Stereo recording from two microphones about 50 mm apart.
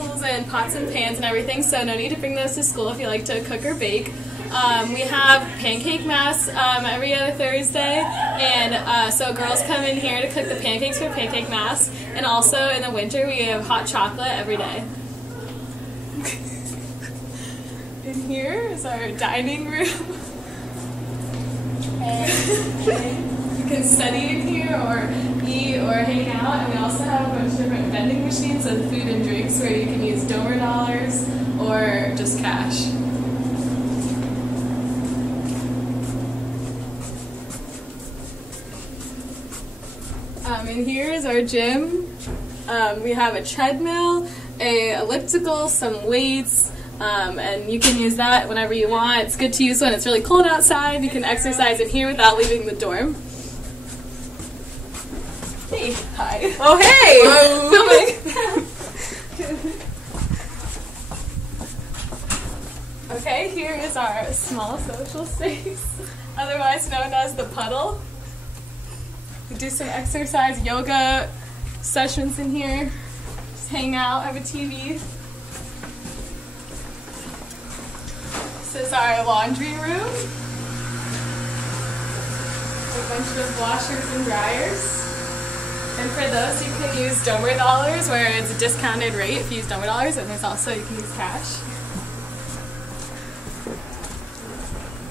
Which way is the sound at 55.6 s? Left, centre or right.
Centre.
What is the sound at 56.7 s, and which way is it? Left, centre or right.
Speech, right.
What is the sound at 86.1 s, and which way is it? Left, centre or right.
Speech, centre.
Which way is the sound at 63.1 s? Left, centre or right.
Centre.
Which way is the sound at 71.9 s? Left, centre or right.
Centre.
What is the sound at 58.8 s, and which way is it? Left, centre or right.
Chuckle, centre.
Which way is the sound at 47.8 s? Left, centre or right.
Left.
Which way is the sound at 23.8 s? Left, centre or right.
Centre.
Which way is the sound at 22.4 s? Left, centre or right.
Centre.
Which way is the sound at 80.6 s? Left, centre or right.
Centre.